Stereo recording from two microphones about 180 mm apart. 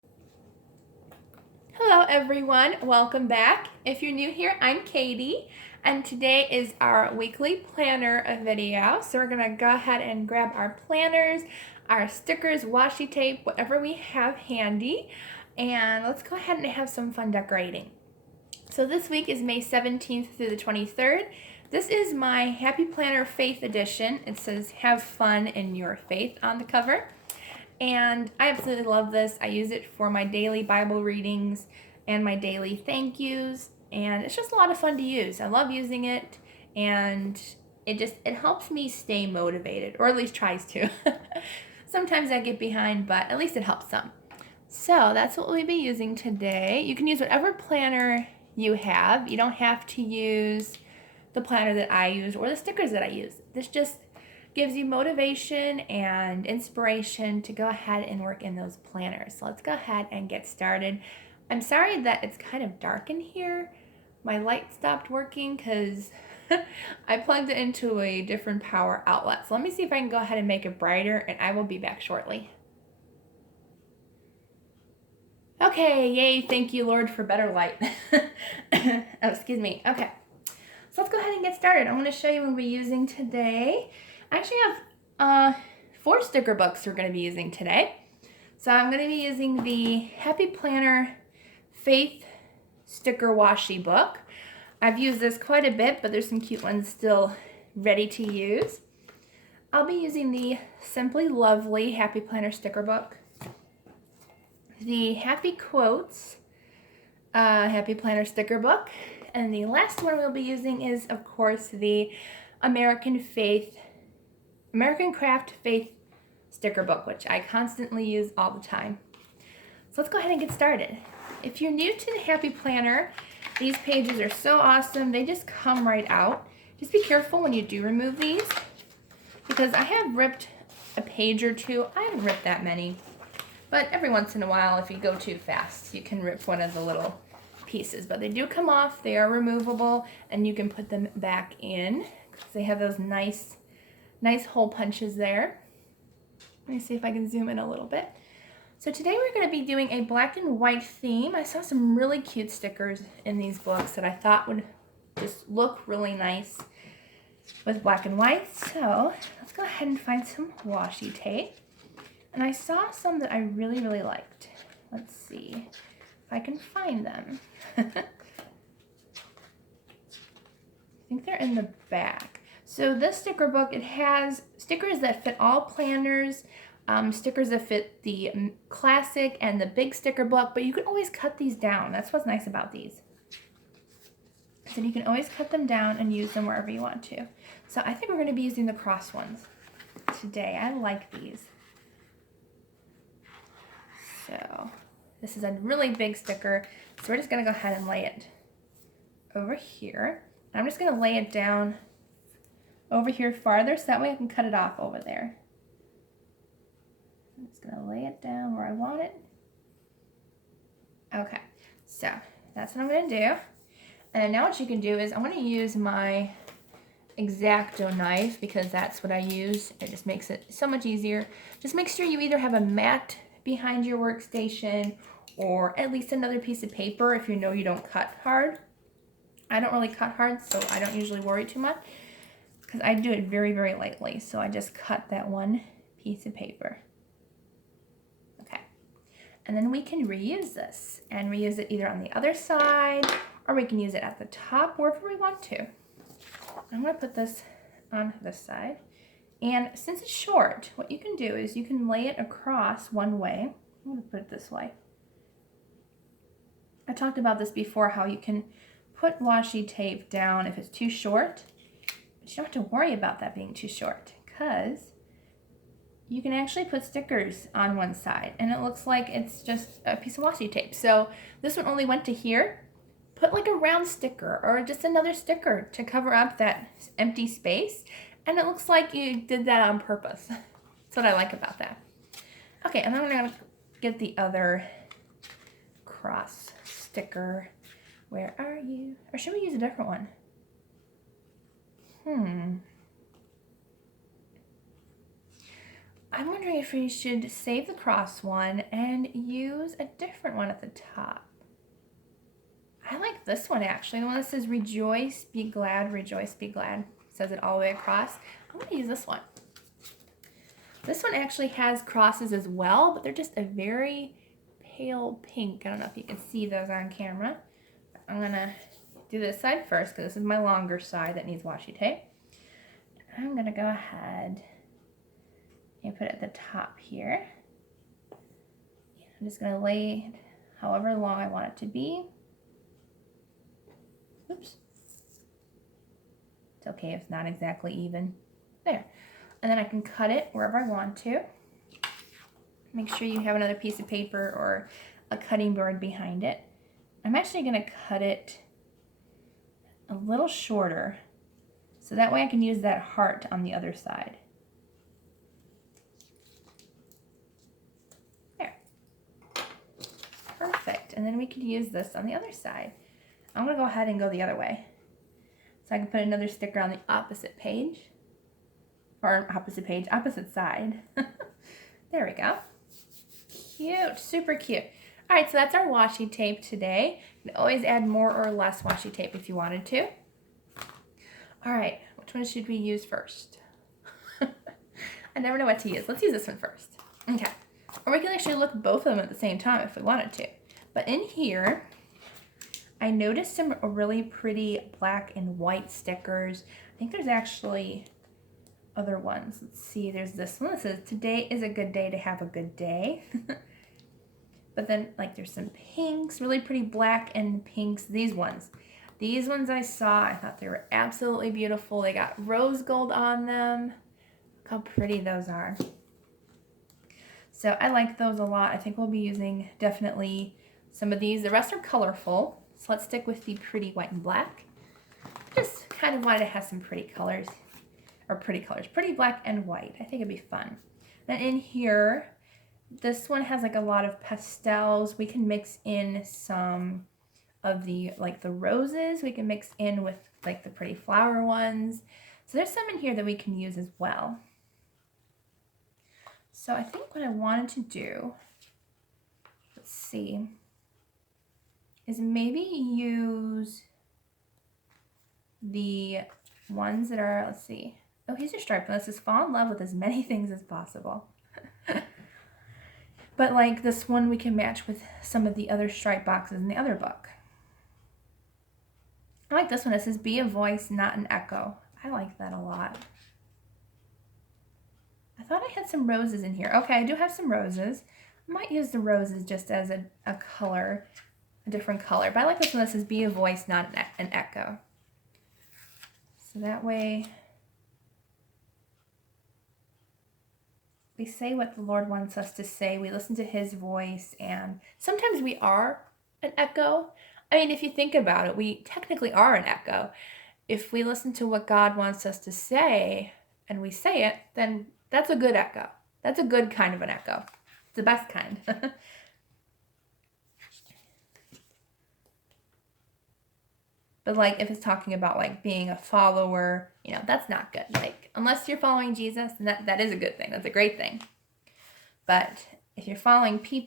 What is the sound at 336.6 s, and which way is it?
Speech, 50° right (ahead or behind).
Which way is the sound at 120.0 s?
50° right (ahead or behind).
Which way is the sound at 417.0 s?
50° right (ahead or behind).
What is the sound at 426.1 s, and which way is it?
Speech, 50° right (ahead or behind).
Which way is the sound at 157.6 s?
50° right (ahead or behind).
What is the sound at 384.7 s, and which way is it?
A woman's voice, 60° right (ahead or behind).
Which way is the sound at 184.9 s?
45° right (ahead or behind).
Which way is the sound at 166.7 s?
50° right (ahead or behind).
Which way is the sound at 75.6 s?
45° right (ahead or behind).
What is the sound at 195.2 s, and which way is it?
A woman's voice, 50° right (ahead or behind).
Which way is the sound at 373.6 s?
55° right (ahead or behind).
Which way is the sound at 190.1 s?
45° right (ahead or behind).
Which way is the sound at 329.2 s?
50° right (ahead or behind).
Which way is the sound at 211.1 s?
45° right (ahead or behind).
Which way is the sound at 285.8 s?
50° right (ahead or behind).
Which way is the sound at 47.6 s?
45° right (ahead or behind).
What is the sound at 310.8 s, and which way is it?
A woman's voice, 55° right (ahead or behind).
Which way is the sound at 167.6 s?
45° right (ahead or behind).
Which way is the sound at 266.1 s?
50° right (ahead or behind).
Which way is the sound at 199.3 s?
50° right (ahead or behind).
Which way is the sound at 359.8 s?
30° right (ahead or behind).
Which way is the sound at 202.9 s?
45° right (ahead or behind).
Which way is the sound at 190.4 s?
45° right (ahead or behind).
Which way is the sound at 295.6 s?
50° right (ahead or behind).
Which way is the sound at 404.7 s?
50° right (ahead or behind).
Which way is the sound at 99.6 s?
55° right (ahead or behind).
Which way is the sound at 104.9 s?
50° right (ahead or behind).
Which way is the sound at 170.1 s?
20° right (ahead or behind).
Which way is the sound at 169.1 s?
20° right (ahead or behind).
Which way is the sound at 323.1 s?
50° right (ahead or behind).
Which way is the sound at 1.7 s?
45° right (ahead or behind).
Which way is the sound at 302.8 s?
50° right (ahead or behind).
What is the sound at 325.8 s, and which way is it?
A woman's voice, 50° right (ahead or behind).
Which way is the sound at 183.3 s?
15° right (ahead or behind).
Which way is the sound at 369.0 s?
50° right (ahead or behind).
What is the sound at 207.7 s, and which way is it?
A woman's voice, 50° right (ahead or behind).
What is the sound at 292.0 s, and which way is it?
Speech, 55° right (ahead or behind).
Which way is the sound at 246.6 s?
50° right (ahead or behind).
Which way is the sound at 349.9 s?
45° right (ahead or behind).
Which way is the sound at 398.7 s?
50° right (ahead or behind).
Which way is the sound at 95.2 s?
50° right (ahead or behind).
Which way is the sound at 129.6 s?
40° right (ahead or behind).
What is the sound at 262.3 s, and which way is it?
A woman's voice, 50° right (ahead or behind).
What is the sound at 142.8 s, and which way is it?
A woman's voice, 50° right (ahead or behind).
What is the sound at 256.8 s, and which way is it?
A woman's voice, 50° right (ahead or behind).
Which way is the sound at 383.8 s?
50° right (ahead or behind).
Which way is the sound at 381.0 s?
55° right (ahead or behind).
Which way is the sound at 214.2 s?
60° right (ahead or behind).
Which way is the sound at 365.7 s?
50° right (ahead or behind).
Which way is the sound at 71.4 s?
45° right (ahead or behind).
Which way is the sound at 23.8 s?
50° right (ahead or behind).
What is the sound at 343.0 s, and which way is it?
Speech, 50° right (ahead or behind).